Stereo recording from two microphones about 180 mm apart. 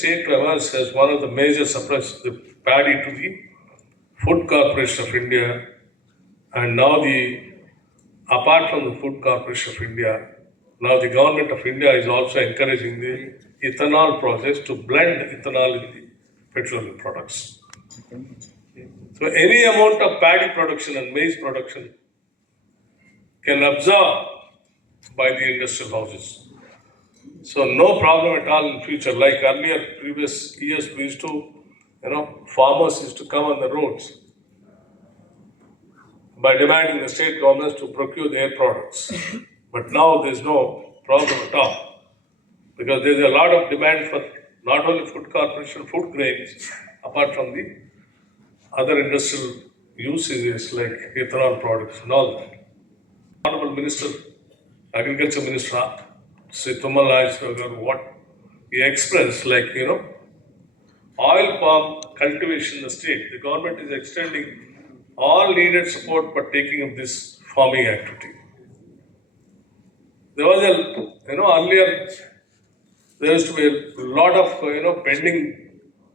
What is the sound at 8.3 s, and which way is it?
A man's voice, 55° right (ahead or behind).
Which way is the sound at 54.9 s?
60° right (ahead or behind).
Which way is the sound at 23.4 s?
55° right (ahead or behind).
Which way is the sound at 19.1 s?
60° right (ahead or behind).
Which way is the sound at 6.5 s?
60° right (ahead or behind).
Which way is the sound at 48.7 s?
60° right (ahead or behind).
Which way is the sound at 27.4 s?
45° right (ahead or behind).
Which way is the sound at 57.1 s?
55° right (ahead or behind).